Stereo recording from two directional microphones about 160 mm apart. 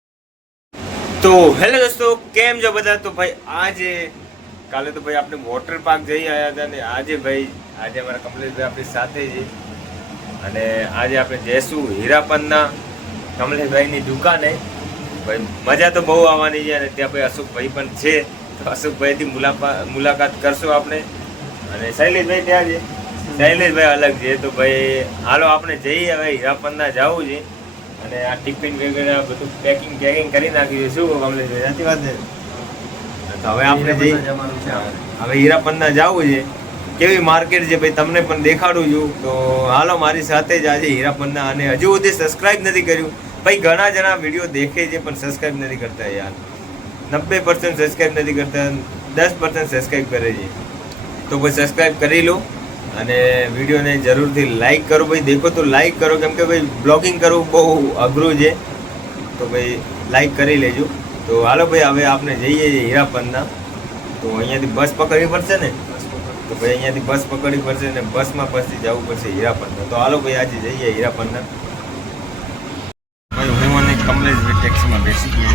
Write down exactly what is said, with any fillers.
તો હેલો દોસ્તો, કેમ છો બધા? તો ભાઈ આજે કાલે તો ભાઈ આપણે વોટર પાર્ક જઈ આવ્યા હતા ને આજે ભાઈ આજે અમારા કમલેશભાઈ આપણી સાથે છે અને આજે આપણે જઈશું હીરાપનના કમલેશભાઈની દુકાને. ભાઈ મજા તો બહુ આવવાની છે અને ત્યાં ભાઈ અશોકભાઈ પણ છે, તો અશોકભાઈથી મુલાકાત મુલાકાત કરશું આપણે. અને શૈલેષભાઈ ત્યાં છે, શૈલેષભાઈ અલગ છે. તો ભાઈ હાલો આપણે જઈએ, હવે હીરાપનના જવું છે અને આ ટિફિન વગેરે બધું પેકિંગ પેકિંગ કરી નાખ્યું છે. શું કમલેશભાઈ, સાચી વાત છે? તો હવે આપણે જઈ હવે હીરાપનના જવું છે. કેવી માર્કેટ છે ભાઈ તમને પણ દેખાડું છું. તો હાલો મારી સાથે જ આજે હીરાપનના. અને હજુ સુધી સબસ્ક્રાઈબ નથી કર્યું ભાઈ, ઘણા જણા વિડીયો દેખે છે પણ સબસ્ક્રાઈબ નથી કરતા યાર. નબ્બે પર્સન્ટ સબસ્ક્રાઈબ નથી કરતા, દસ પર્સન્ટ સબસ્ક્રાઈબ કરે છે. તો ભાઈ સબસ્ક્રાઈબ કરી લો અને વિડીયોને જરૂરથી લાઈક કરો ભાઈ. દેખો તો લાઈક કરો, કેમ કે ભાઈ બ્લોગિંગ કરવું બહુ અઘરું છે, તો ભાઈ લાઈક કરી લેજો. તો હાલો ભાઈ હવે આપણે જઈએ છીએ હીરાપનના. તો અહીંયાથી બસ પકડવી પડશે ને, તો ભાઈ અહીંયાથી બસ પકડવી પડશે ને બસમાં પછી જવું પડશે હીરાપનના. તો હાલો ભાઈ આજે જઈએ હીરાપનના. ભાઈ હું અને કમલેશભાઈ ટેક્સીમાં બેસી ગયા.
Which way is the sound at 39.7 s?
Centre (ahead or behind).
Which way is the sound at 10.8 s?
Centre (ahead or behind).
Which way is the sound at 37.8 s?
Centre (ahead or behind).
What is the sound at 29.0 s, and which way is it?
Speech, 40° right (ahead or behind).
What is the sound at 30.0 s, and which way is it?
Speech, 20° right (ahead or behind).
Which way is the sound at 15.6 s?
Centre (ahead or behind).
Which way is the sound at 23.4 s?
5° right (ahead or behind).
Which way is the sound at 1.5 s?
Centre (ahead or behind).